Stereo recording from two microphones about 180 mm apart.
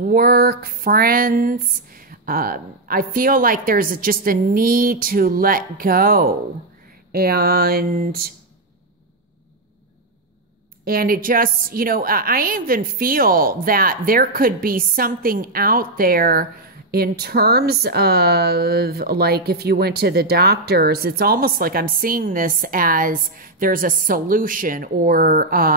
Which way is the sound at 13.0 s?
55° right (ahead or behind).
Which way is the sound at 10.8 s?
55° right (ahead or behind).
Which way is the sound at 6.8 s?
55° right (ahead or behind).